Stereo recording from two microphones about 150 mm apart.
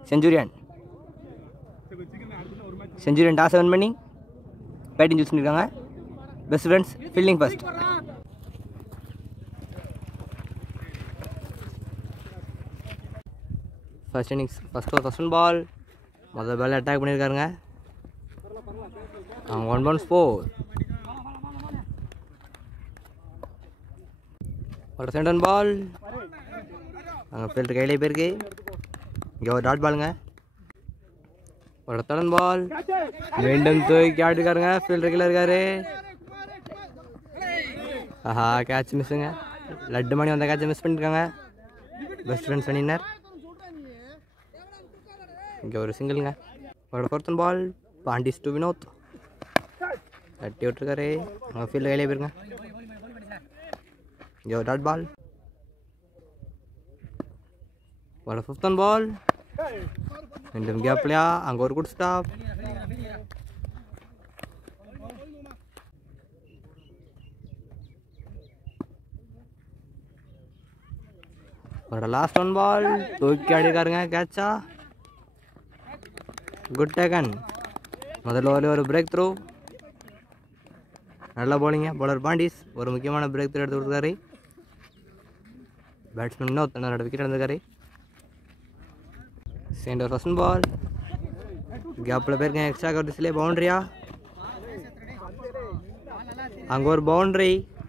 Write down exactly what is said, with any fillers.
Centurion Centurion toss seven பண்ணி batting choose பண்ணியிருக்காங்க. Best friends fielding first. First innings first over first ball முதல் பால் attack பண்ணியிருக்காருங்க. One bounce four. ஒரு சென்டன் பால் அங்கே fielder கையிலே போயிருக்கு. இங்கே ஒரு டாட் பாலுங்க. ஒரு தடன் பால் மீண்டும் தூக்கி ஆடிருக்காருங்க. ஃபீல்டர் கீழே இருக்காரு. ஆஹா கேட்ச் மிஸ்ஸுங்க. லட்டு மணி வந்த கேட்சை மிஸ் பண்ணியிருக்காங்க. பெஸ்ட் ஃப்ரெண்ட்ஸ் அணியினர். இங்கே ஒரு சிங்கிளுங்க. ஒரு ஃபோர்த்தன் பால் பாண்டிஸ் டு வினோத் தட்டி விட்டுருக்காரு. அவங்க ஃபீல்டர் கையிலே போயிருங்க. இங்கே ஒரு டாட் பால். ஒரு ஃபிஃப்த்தன் பால் மீண்டும் கேப்லையா அங்கே ஒரு குட் ஸ்டாப். ஒரு லாஸ்ட் ஒன் பால் தூக்கி ஆடிருக்காருங்க. கேட்சா குட் டேக்கன். முதல்ல ஒரு ஒரு பிரேக் த்ரூ. நல்ல பவுலிங்க. பவுலர் பாண்டிஸ் ஒரு முக்கியமான பிரேக் த்ரூ எடுத்து கொடுத்துருக்காரு. பேட்ஸ்மேன் இன்னும் தன்னோட wicket எடுத்துருக்காரு. Second over first ball கேப்பில் போயிருக்கேன். எக்ஸ்ட்ரா கவர்டிஸ்லேயே பவுண்ட்ரியா அங்கே ஒரு பவுண்ட்ரி.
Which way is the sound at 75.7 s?
65° right (ahead or behind).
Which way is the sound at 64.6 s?
50° right (ahead or behind).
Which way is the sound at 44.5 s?
70° left (ahead or behind).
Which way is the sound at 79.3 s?
90° left.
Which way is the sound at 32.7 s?
25° right (ahead or behind).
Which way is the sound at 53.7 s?
20° right (ahead or behind).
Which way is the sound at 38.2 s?
5° left (ahead or behind).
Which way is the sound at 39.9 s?
5° left (ahead or behind).